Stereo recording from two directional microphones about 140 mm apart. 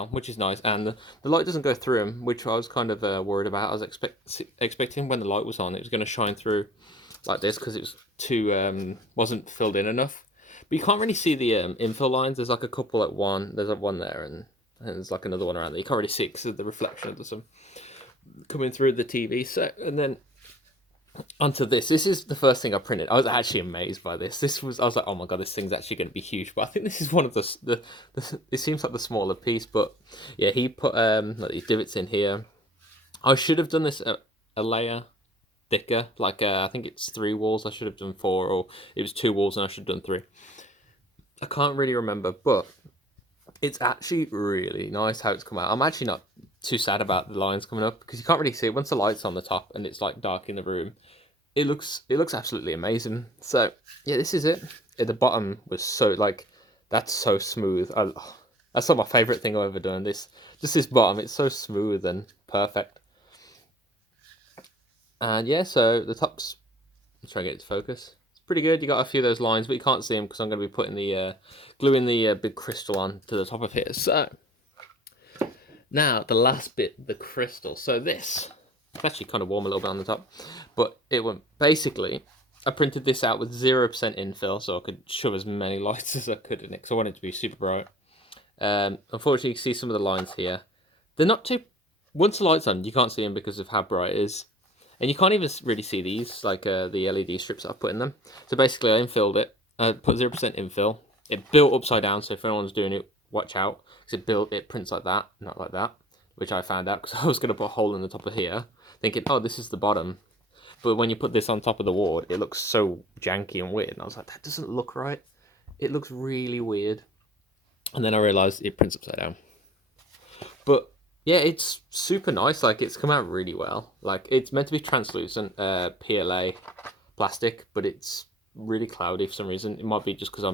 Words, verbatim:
which is nice, and the, the light doesn't go through them, which I was kind of uh, worried about. I was expect, expecting when the light was on, it was going to shine through like this because it was too um, wasn't filled in enough. But you can't really see the um, infill lines. There's like a couple at one. There's like one there, and, and there's like another one around there. You can't really see it because of the reflection of the sun coming through the T V set. And then onto this. This is the first thing I printed. I was actually amazed by this. This was I was like, oh my god, this thing's actually going to be huge. But I think this is one of the, the, the it seems like the smaller piece. But yeah, he put um like these divots in here. I should have done this a, a layer thicker. Like uh, I think it's three walls. I should have done four, or it was two walls and I should have done three. I can't really remember, but it's actually really nice how it's come out. I'm actually not too sad about the lines coming up because you can't really see it once the light's on the top and it's like dark in the room. It looks it looks absolutely amazing. So yeah, this is it. At the bottom was so like that's so smooth. I, that's not my favorite thing I've ever done. This just this bottom, it's so smooth and perfect. And yeah, so the top's I'm trying to get it to focus. It's pretty good. You got a few of those lines, but you can't see them because I'm going to be putting the uh, gluing the uh, big crystal on to the top of here. So now the last bit, the crystal. So this it's actually kind of warm a little bit on the top, but it went basically. I printed this out with zero percent infill, so I could shove as many lights as I could in it because I wanted it to be super bright. Um, unfortunately, you can see some of the lines here. They're not too. Once the light's on, you can't see them because of how bright it is. And you can't even really see these, like uh, the L E D strips that I've put in them. So basically, I infilled it. I put zero percent infill. It built upside down, so if anyone's doing it, watch out. Because it built, it prints like that, not like that. Which I found out because I was going to put a hole in the top of here. Thinking, oh, this is the bottom. But when you put this on top of the ward, it looks so janky and weird. And I was like, that doesn't look right. It looks really weird. And then I realised it prints upside down. But yeah, it's super nice. Like, it's come out really well. Like, it's meant to be translucent uh, P L A plastic, but it's really cloudy for some reason. It might be just because I'm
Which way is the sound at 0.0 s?
50° left (ahead or behind).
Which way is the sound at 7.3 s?
30° left (ahead or behind).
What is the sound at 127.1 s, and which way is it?
Speech, 30° left (ahead or behind).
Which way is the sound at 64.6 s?
20° left (ahead or behind).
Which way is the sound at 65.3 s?
30° left (ahead or behind).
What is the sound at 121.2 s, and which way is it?
Speech, 40° left (ahead or behind).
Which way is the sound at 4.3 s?
50° left (ahead or behind).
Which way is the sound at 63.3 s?
25° left (ahead or behind).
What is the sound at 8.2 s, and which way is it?
Speech, 60° left (ahead or behind).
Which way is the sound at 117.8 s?
45° left (ahead or behind).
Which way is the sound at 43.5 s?
30° left (ahead or behind).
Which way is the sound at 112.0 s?
30° left (ahead or behind).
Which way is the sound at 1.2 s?
25° left (ahead or behind).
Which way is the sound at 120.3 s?
50° left (ahead or behind).